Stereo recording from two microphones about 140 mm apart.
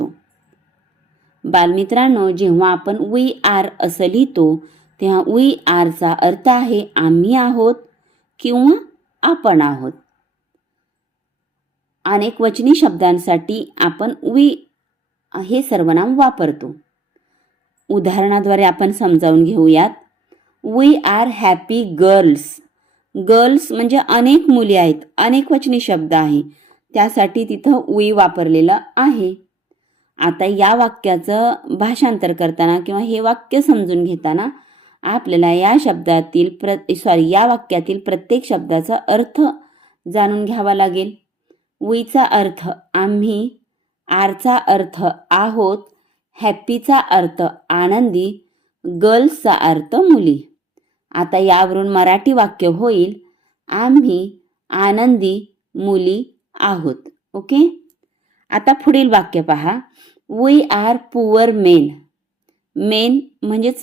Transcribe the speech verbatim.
बालमित्रांनो, जेव्हा आपण वी आर असं लिहितो तेव्हा वी आरचा अर्थ आहे आम्ही आहोत किंवा आपण आहोत. अनेक वचनी शब्दांसाठी आपण वी हे सर्वनाम वापरतो. उदाहरणाद्वारे आपण समजावून घेऊयात. We R happy girls. Girls म्हणजे अनेक मुली आहेत, अनेक वचनी शब्द आहे, त्यासाठी तिथं वी वापरलेलं आहे. आता या वाक्याचं भाषांतर करताना किंवा हे वाक्य समजून घेताना आपल्याला या शब्दातील प्र सॉरी या वाक्यातील प्रत्येक शब्दाचा अर्थ जाणून घ्यावा लागेल. वीचा अर्थ आम्ही, आरचा अर्थ आहोत, हॅपीचा अर्थ आनंदी, गर्ल्सचा अर्थ मुली. आता यावरून मराठी वाक्य होईल आम्ही आनंदी मुली आहोत. ओके. आता पुढील वाक्य पहा. We R poor main. Main म्हणजेच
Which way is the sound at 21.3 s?
45° right (ahead or behind).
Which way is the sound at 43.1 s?
40° right (ahead or behind).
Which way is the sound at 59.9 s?
30° right (ahead or behind).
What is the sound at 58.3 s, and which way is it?
A woman's voice, 60° right (ahead or behind).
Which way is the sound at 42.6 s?
45° right (ahead or behind).